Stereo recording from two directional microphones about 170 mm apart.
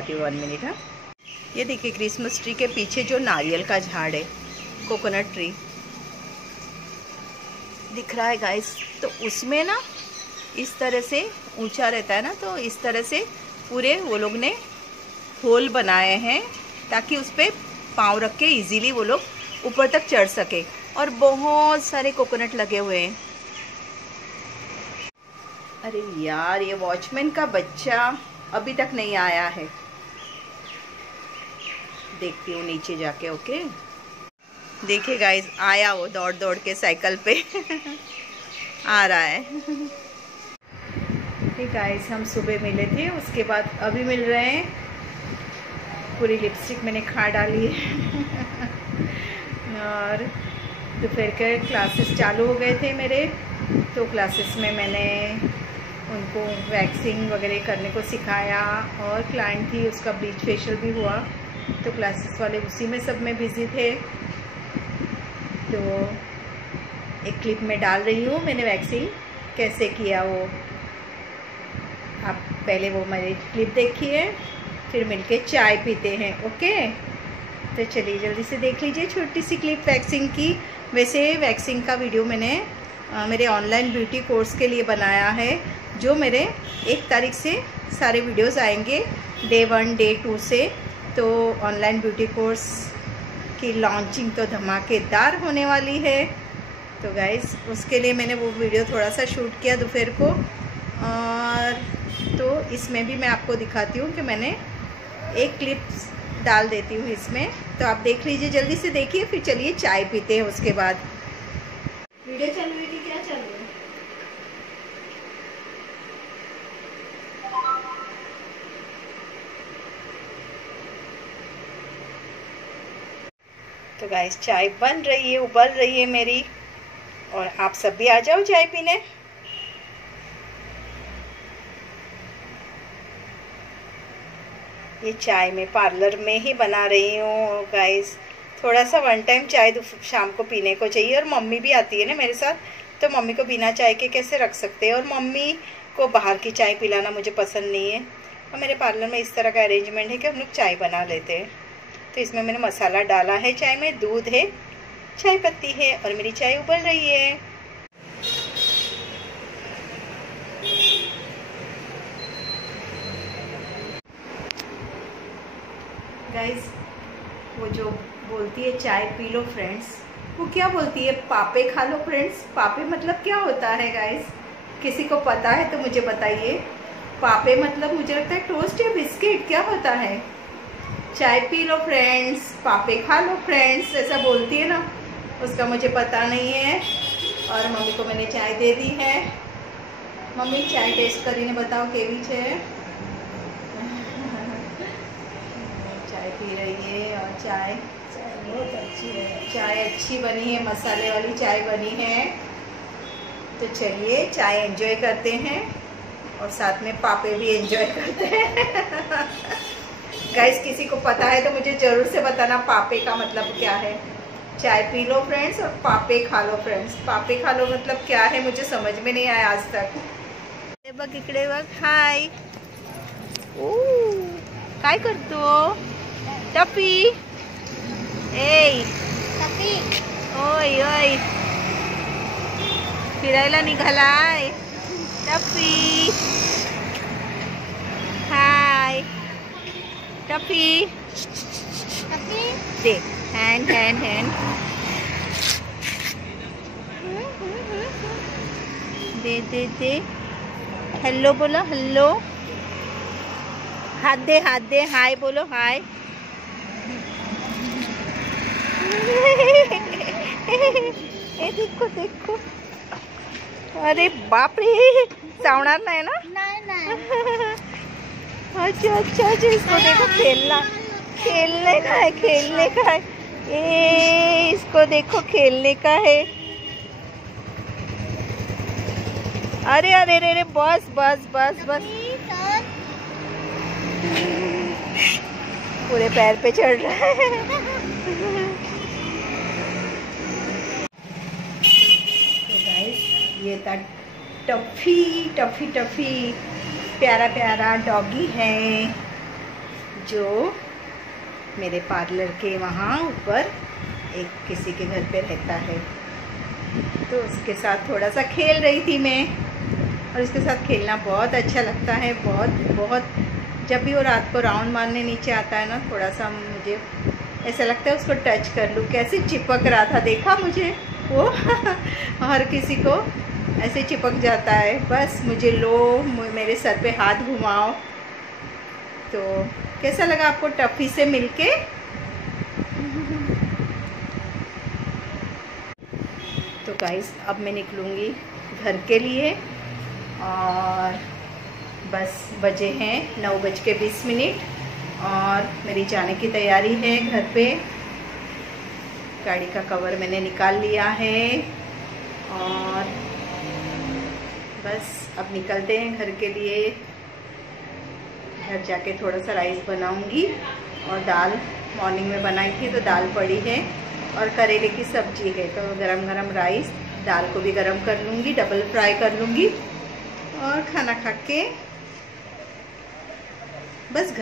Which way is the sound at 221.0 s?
5° left (ahead or behind).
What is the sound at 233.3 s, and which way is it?
A woman's voice, 5° left (ahead or behind).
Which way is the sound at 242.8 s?
5° right (ahead or behind).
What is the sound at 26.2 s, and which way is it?
Speech, centre (ahead or behind).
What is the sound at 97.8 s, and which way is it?
A woman's voice, centre (ahead or behind).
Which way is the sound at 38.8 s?
Centre (ahead or behind).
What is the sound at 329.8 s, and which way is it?
A woman's voice, centre (ahead or behind).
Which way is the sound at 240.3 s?
Centre (ahead or behind).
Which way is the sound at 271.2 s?
5° left (ahead or behind).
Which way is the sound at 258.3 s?
70° right (ahead or behind).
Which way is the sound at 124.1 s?
Centre (ahead or behind).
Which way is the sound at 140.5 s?
Centre (ahead or behind).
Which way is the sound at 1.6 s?
Centre (ahead or behind).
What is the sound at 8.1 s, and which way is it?
A woman's voice, 5° left (ahead or behind).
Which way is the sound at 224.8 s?
Centre (ahead or behind).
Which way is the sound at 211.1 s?
10° right (ahead or behind).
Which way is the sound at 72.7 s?
5° right (ahead or behind).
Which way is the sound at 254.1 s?
10° right (ahead or behind).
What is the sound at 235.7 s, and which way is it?
Child singing, 5° left (ahead or behind).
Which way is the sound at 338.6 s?
Centre (ahead or behind).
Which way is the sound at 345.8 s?
5° right (ahead or behind).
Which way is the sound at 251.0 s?
5° left (ahead or behind).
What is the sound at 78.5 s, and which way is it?
A woman's voice, 5° right (ahead or behind).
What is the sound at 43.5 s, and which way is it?
Speech, centre (ahead or behind).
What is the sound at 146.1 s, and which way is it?
A woman's voice, centre (ahead or behind).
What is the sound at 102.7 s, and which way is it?
A woman's voice, centre (ahead or behind).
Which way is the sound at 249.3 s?
Centre (ahead or behind).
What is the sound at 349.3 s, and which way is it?
A woman's voice, 5° right (ahead or behind).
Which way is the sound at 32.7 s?
Centre (ahead or behind).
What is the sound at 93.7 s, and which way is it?
A woman's voice, 5° right (ahead or behind).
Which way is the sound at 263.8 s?
Centre (ahead or behind).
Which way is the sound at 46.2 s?
Centre (ahead or behind).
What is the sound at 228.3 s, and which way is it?
A woman's voice, 5° left (ahead or behind).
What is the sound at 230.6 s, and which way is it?
A woman's voice, centre (ahead or behind).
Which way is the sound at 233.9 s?
5° left (ahead or behind).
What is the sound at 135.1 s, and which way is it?
A woman's voice, centre (ahead or behind).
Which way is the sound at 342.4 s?
Centre (ahead or behind).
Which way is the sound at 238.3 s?
Centre (ahead or behind).